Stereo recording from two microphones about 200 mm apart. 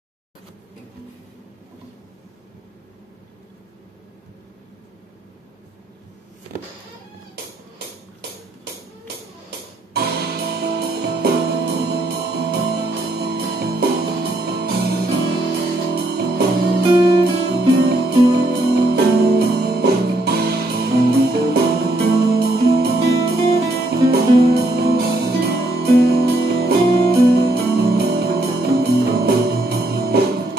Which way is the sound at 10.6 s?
55° right (ahead or behind).